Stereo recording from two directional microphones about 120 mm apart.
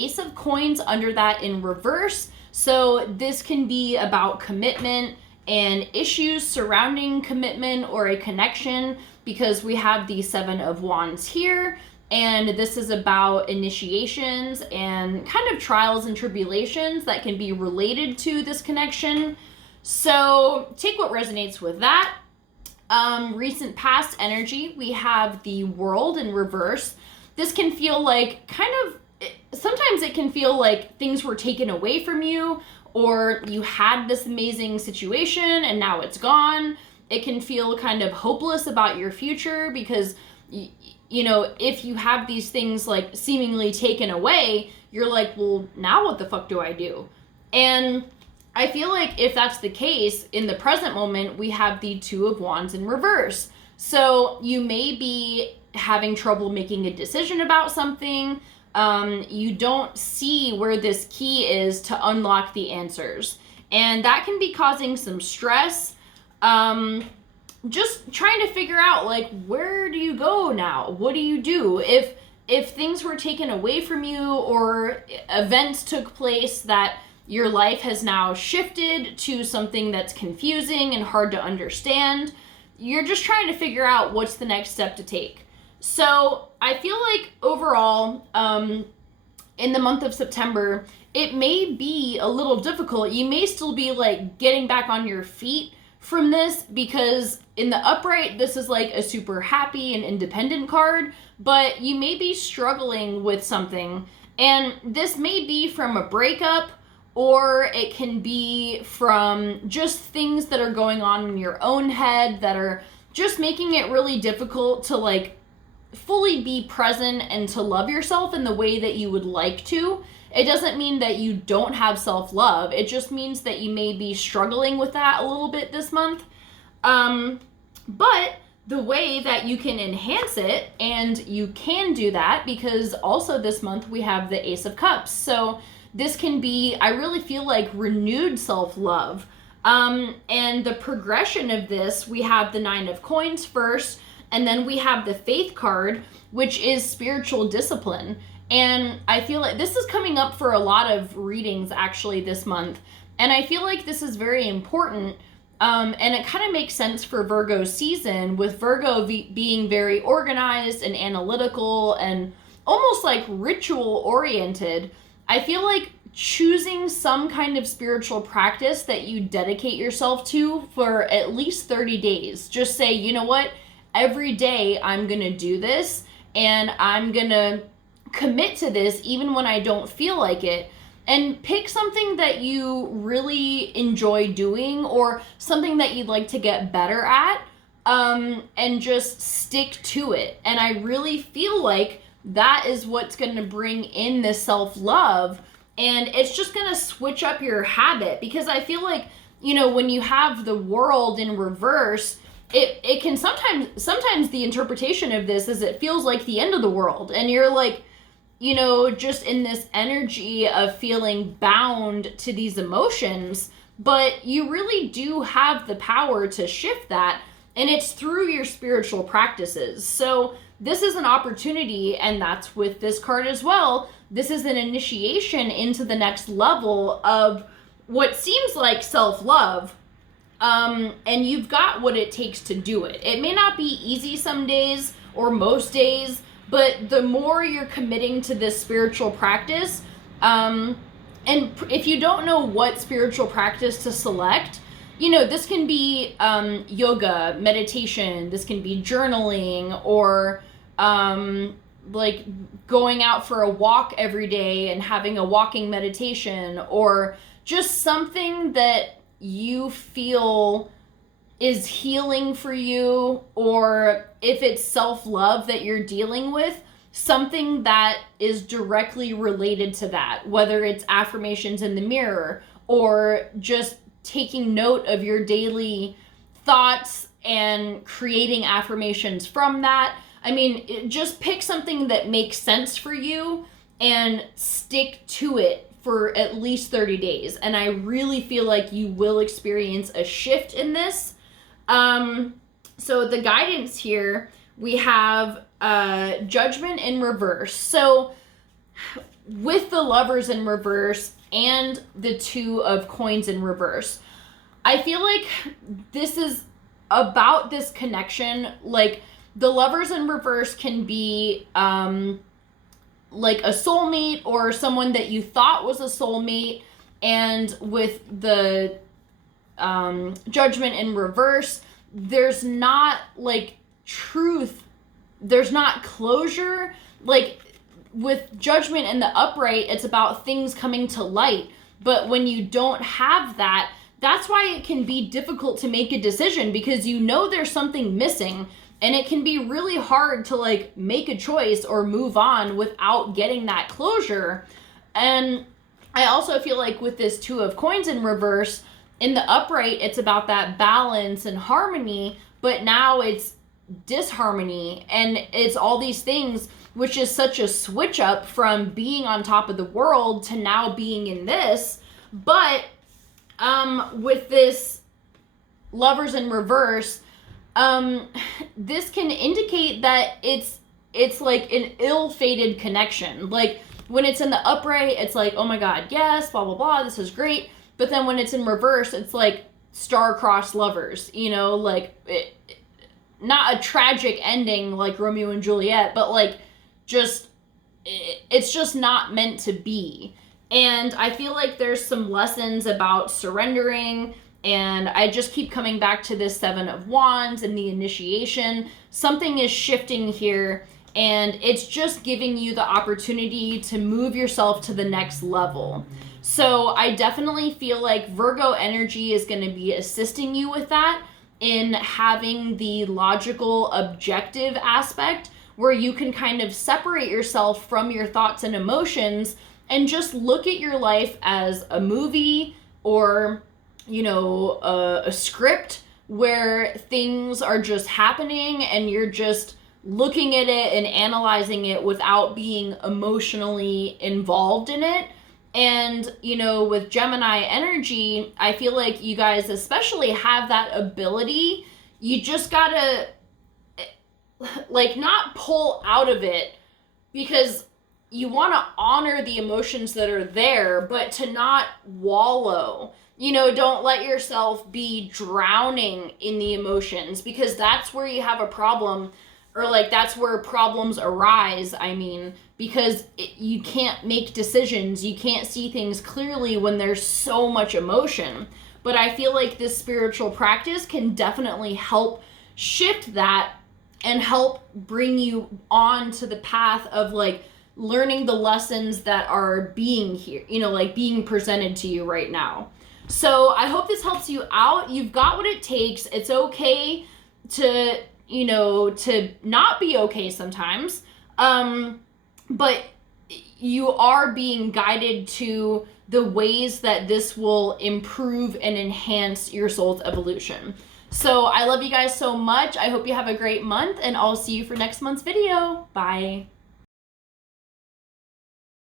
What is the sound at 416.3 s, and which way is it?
A woman's voice, 25° right (ahead or behind).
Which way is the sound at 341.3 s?
30° right (ahead or behind).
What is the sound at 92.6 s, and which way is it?
A woman's voice, 25° right (ahead or behind).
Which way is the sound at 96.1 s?
25° right (ahead or behind).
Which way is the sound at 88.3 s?
25° right (ahead or behind).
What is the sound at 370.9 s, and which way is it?
A woman's voice, 20° right (ahead or behind).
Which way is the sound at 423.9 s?
25° right (ahead or behind).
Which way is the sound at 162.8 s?
25° right (ahead or behind).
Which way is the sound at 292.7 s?
15° right (ahead or behind).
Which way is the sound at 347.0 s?
25° right (ahead or behind).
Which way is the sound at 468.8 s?
20° right (ahead or behind).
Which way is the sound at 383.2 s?
25° right (ahead or behind).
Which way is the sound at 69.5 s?
25° right (ahead or behind).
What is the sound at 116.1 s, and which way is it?
A woman's voice, 25° right (ahead or behind).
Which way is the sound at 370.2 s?
25° right (ahead or behind).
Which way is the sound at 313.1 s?
25° right (ahead or behind).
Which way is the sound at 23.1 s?
20° right (ahead or behind).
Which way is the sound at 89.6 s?
25° right (ahead or behind).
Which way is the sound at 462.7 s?
25° right (ahead or behind).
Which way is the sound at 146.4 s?
25° right (ahead or behind).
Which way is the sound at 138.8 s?
20° right (ahead or behind).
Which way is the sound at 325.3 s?
30° right (ahead or behind).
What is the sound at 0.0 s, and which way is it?
A woman's voice, 25° right (ahead or behind).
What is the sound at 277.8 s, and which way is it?
A woman's voice, 25° right (ahead or behind).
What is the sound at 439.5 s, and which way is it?
A woman's voice, 25° right (ahead or behind).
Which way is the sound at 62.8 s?
20° right (ahead or behind).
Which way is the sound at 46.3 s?
25° right (ahead or behind).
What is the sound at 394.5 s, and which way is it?
A woman's voice, 20° right (ahead or behind).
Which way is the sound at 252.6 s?
25° right (ahead or behind).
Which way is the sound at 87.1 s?
15° right (ahead or behind).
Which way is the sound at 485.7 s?
20° right (ahead or behind).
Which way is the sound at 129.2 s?
15° right (ahead or behind).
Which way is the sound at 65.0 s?
15° right (ahead or behind).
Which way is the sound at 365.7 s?
25° right (ahead or behind).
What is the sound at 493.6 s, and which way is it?
A woman's voice, 20° right (ahead or behind).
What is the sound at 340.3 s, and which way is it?
Speech, 10° right (ahead or behind).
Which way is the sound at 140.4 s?
20° right (ahead or behind).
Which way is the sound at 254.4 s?
25° right (ahead or behind).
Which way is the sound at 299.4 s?
25° right (ahead or behind).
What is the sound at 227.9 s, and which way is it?
A woman's voice, 15° right (ahead or behind).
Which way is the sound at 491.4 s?
15° right (ahead or behind).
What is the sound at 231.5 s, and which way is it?
A woman's voice, 25° right (ahead or behind).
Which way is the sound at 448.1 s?
25° right (ahead or behind).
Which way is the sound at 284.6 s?
25° right (ahead or behind).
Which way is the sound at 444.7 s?
20° right (ahead or behind).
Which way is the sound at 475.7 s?
25° right (ahead or behind).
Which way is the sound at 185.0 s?
25° right (ahead or behind).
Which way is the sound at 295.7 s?
15° right (ahead or behind).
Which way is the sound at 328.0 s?
25° right (ahead or behind).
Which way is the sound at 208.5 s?
25° right (ahead or behind).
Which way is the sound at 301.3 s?
25° right (ahead or behind).